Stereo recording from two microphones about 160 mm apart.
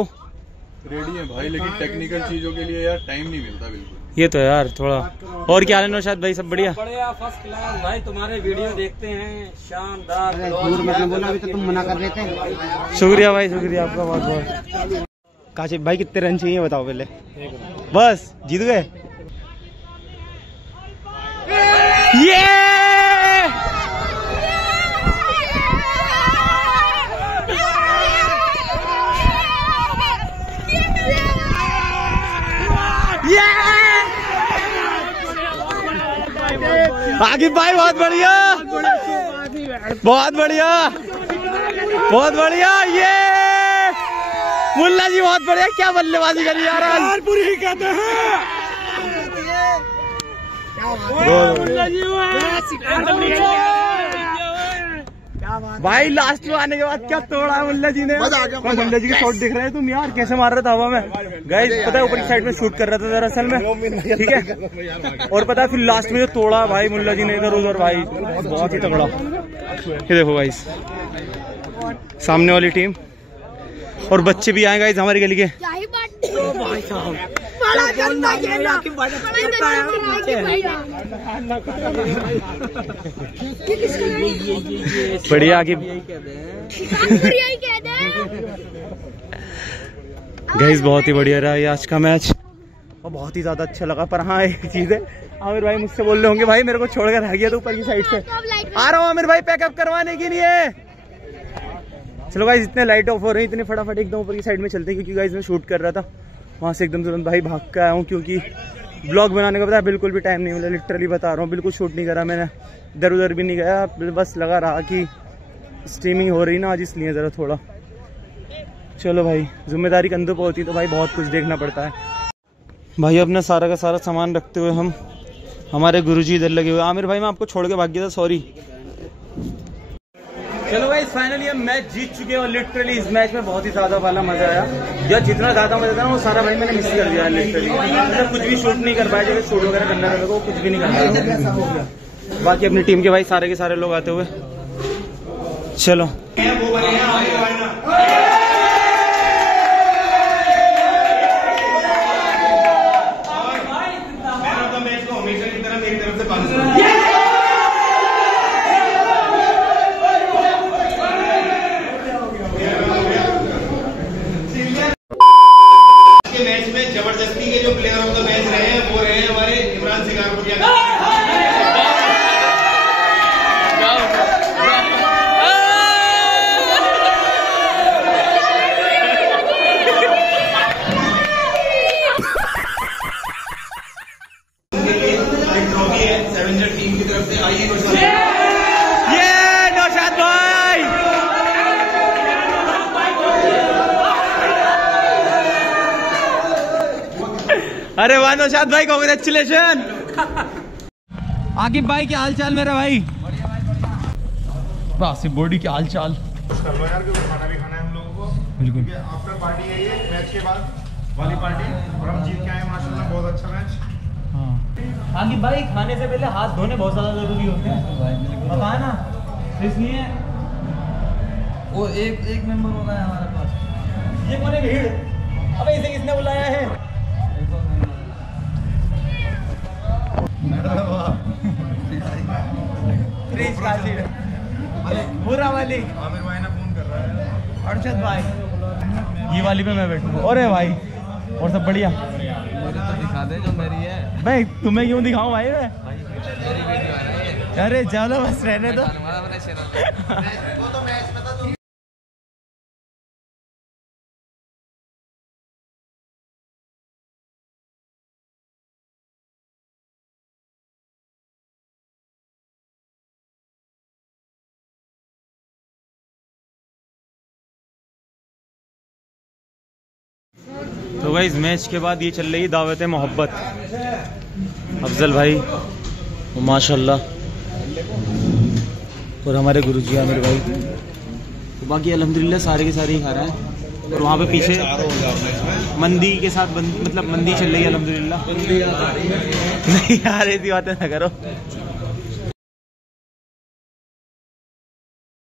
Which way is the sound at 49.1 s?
85° right.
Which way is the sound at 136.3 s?
20° right (ahead or behind).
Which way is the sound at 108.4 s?
70° right (ahead or behind).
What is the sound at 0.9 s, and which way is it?
Speech, 15° right (ahead or behind).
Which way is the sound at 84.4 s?
5° right (ahead or behind).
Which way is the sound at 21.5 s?
90° right.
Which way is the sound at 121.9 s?
35° right (ahead or behind).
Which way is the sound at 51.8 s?
5° right (ahead or behind).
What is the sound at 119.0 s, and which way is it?
A man's voice, 10° right (ahead or behind).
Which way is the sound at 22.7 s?
Centre (ahead or behind).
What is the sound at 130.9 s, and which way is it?
Speech, 20° right (ahead or behind).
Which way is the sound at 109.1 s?
20° right (ahead or behind).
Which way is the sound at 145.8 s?
10° left (ahead or behind).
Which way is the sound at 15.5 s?
5° left (ahead or behind).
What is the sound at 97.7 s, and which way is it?
Speech, 25° right (ahead or behind).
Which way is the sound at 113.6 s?
15° right (ahead or behind).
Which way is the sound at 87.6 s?
50° right (ahead or behind).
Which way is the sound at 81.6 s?
15° left (ahead or behind).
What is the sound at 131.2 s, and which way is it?
A man's voice, centre (ahead or behind).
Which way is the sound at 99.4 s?
Centre (ahead or behind).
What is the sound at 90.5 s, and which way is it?
Speech, 10° left (ahead or behind).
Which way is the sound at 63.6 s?
80° right.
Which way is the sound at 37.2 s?
Centre (ahead or behind).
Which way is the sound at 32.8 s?
20° right (ahead or behind).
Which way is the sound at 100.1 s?
20° right (ahead or behind).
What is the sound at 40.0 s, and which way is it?
A man's voice, centre (ahead or behind).